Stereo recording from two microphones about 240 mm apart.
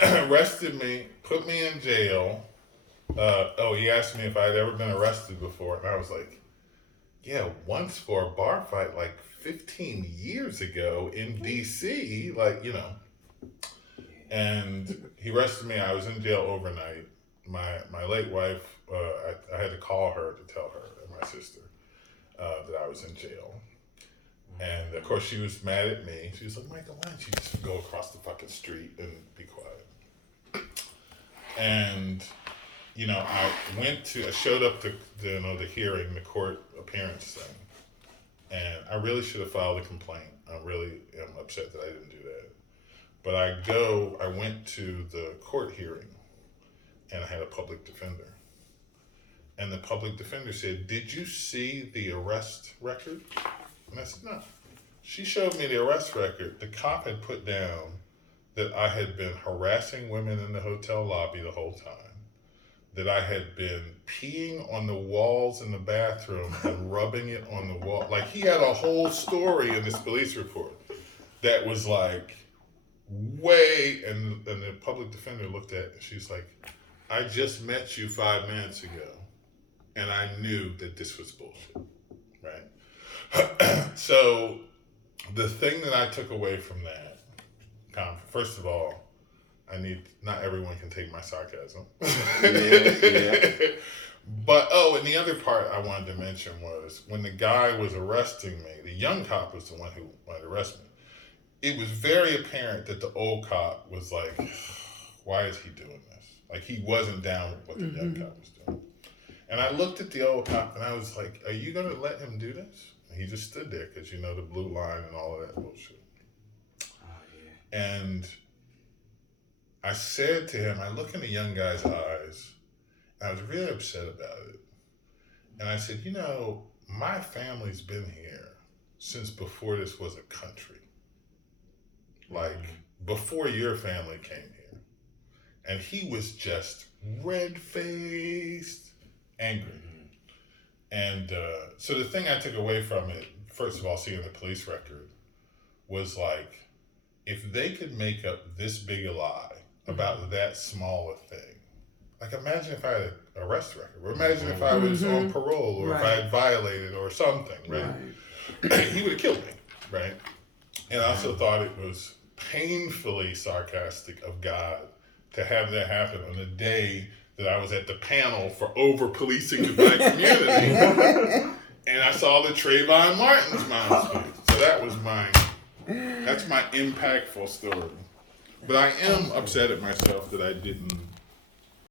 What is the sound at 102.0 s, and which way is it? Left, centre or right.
Speech, centre.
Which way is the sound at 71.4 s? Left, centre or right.
Centre.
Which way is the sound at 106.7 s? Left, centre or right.
Centre.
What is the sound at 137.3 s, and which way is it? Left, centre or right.
Speech, centre.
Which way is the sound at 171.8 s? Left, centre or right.
Centre.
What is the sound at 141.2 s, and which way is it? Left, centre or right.
Speech, centre.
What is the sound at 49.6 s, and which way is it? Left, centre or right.
Speech, centre.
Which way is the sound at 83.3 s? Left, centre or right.
Centre.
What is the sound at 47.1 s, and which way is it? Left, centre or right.
Speech, centre.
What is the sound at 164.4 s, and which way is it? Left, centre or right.
Speech, centre.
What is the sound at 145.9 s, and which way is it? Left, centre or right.
Speech, centre.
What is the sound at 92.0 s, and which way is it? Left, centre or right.
Speech, centre.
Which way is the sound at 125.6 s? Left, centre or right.
Centre.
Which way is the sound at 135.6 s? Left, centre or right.
Centre.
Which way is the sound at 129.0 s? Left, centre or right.
Centre.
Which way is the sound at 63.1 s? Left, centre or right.
Centre.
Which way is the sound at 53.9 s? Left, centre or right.
Centre.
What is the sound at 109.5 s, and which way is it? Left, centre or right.
Speech, centre.